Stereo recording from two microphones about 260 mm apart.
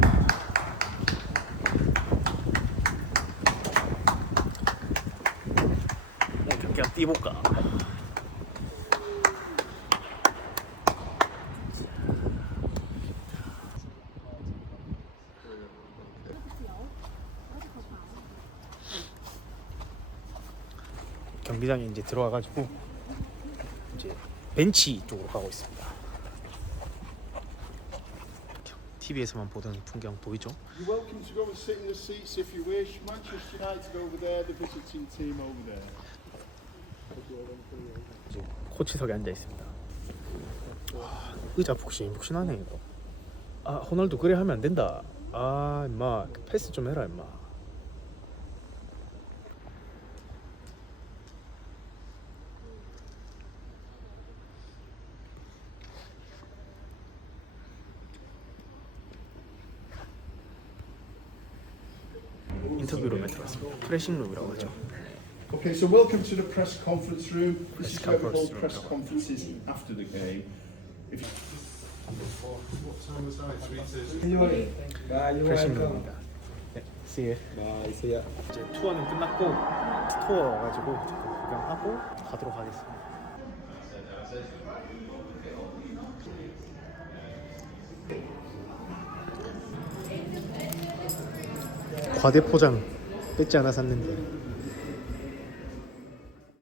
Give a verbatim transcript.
やっていこうか。경기장에 이제 들어와가지고 이제 벤치 쪽으로 가고 있습니다. 티비에서만 보던 풍경 보이죠? You're welcome to go and sit in the seats if you wish. Manchester United over there, the visiting team over there. 이제 코치석에 앉아 있습니다. 와, 의자 푹신푹신하네 이거. 아, 호날두 그래 하면 안 된다. 아, 임마 패스 좀 해라 임마. 인터뷰룸에 들어왔습니다. 프레싱룸이라고 하죠. Okay, so welcome to the press conference room. This is where we hold press conferences after the game. If what time was that? three thirty. 프레싱룸입니다. 네, see you. Bye, see ya. 이제 투어는 끝났고 스토어 와가지고 구경하고 가도록 하겠습니다. 과대포장 뺏지 않아 샀는데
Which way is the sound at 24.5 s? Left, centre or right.
Centre.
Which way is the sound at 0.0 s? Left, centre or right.
Right.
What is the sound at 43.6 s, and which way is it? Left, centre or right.
Speech, centre.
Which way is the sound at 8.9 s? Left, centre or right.
Right.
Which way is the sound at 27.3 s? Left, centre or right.
Left.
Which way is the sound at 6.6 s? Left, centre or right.
Centre.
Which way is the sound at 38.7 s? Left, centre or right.
Centre.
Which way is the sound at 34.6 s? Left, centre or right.
Left.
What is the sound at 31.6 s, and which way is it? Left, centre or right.
Speech, left.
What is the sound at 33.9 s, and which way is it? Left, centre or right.
Speech, left.